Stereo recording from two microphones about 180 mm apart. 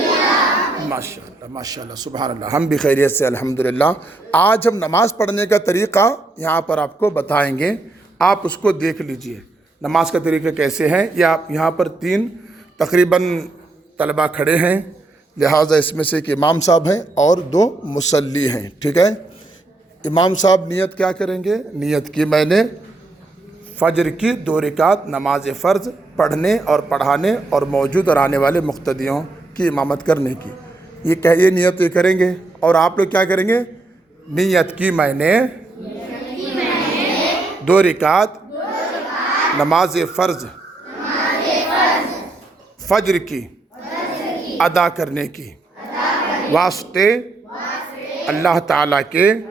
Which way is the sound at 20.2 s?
15° left (ahead or behind).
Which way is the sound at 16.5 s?
20° left (ahead or behind).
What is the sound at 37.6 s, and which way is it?
A man's voice, 5° right (ahead or behind).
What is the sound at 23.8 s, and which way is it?
A man's voice, 5° right (ahead or behind).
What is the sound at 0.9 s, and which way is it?
A man's voice, 15° right (ahead or behind).